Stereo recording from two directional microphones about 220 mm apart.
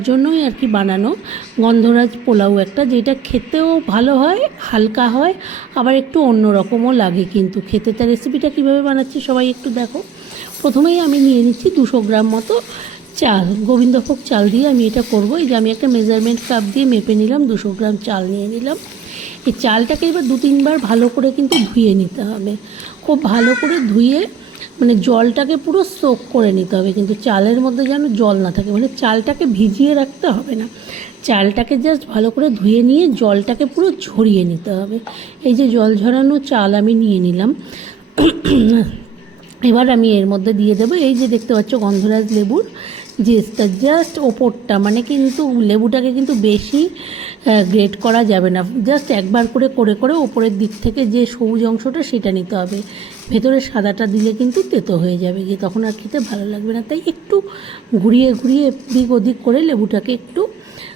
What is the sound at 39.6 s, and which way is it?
A woman's voice, 30° right (ahead or behind).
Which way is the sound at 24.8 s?
30° right (ahead or behind).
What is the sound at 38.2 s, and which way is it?
Stir, 30° right (ahead or behind).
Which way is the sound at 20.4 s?
30° right (ahead or behind).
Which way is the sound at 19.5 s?
30° right (ahead or behind).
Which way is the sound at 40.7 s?
25° right (ahead or behind).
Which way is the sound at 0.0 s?
30° right (ahead or behind).